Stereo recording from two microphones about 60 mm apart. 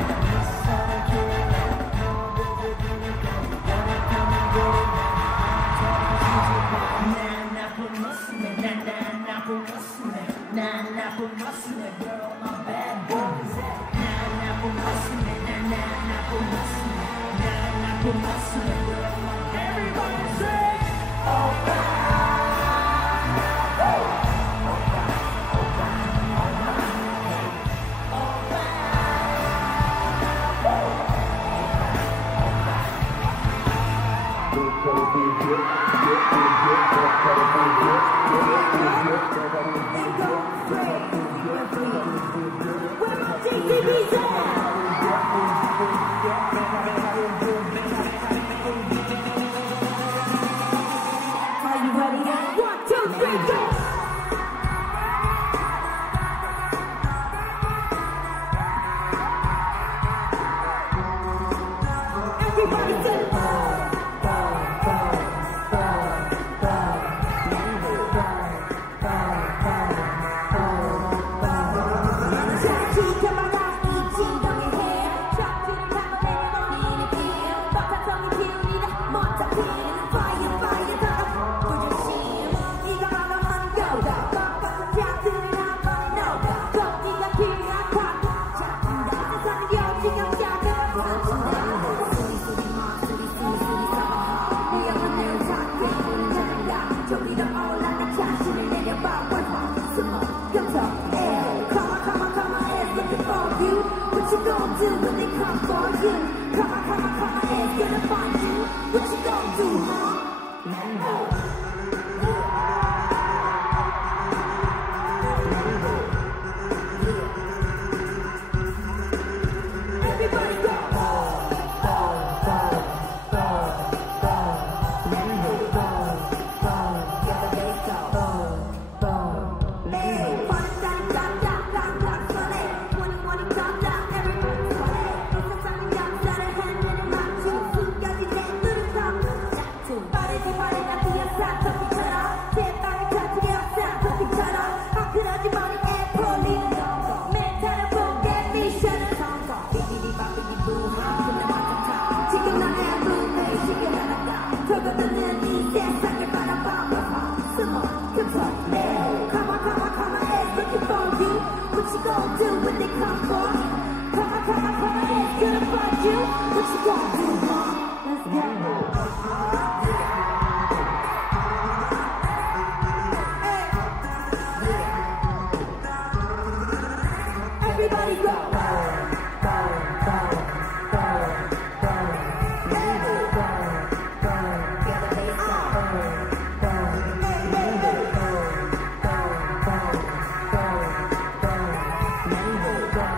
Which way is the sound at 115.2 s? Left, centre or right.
Right.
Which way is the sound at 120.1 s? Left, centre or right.
Right.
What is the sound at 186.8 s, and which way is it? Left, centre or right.
Music, right.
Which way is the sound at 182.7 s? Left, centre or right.
Right.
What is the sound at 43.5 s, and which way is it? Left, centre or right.
Music, right.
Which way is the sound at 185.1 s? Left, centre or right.
Right.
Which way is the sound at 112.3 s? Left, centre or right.
Right.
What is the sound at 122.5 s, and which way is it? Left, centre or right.
Music, right.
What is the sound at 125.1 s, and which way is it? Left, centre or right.
Music, right.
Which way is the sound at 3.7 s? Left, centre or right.
Centre.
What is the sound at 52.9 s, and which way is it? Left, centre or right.
Music, right.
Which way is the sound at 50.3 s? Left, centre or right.
Right.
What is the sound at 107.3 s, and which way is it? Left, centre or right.
Music, right.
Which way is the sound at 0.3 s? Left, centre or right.
Right.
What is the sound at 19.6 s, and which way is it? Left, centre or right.
Music, centre.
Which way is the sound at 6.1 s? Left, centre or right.
Right.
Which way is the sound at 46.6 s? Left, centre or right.
Right.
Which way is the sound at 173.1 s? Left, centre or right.
Right.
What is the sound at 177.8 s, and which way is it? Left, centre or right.
Music, right.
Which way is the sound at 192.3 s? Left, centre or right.
Right.